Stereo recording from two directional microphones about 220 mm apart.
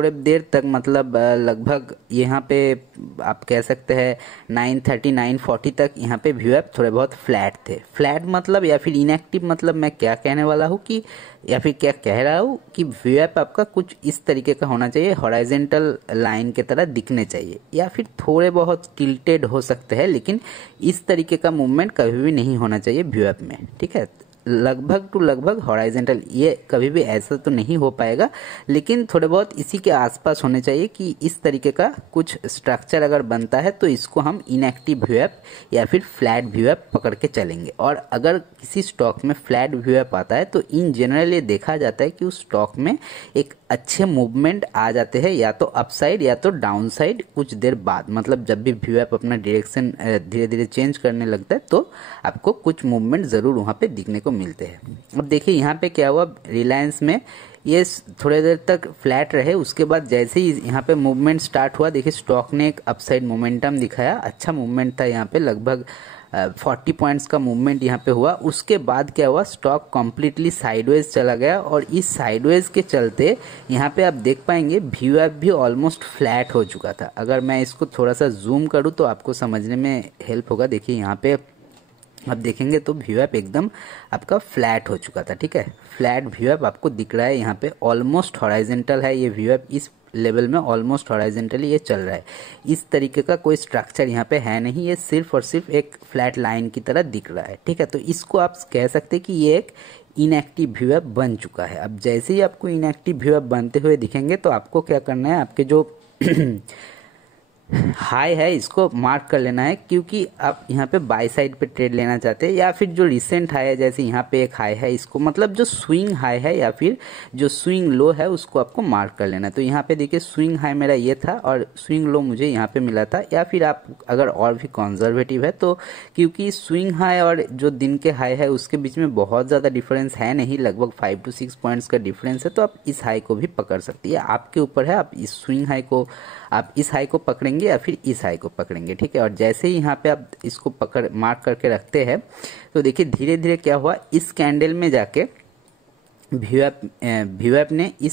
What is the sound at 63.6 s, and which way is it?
Speech, 20° right (ahead or behind).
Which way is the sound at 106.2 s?
15° right (ahead or behind).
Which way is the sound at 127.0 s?
20° right (ahead or behind).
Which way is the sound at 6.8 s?
25° right (ahead or behind).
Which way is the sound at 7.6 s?
75° right (ahead or behind).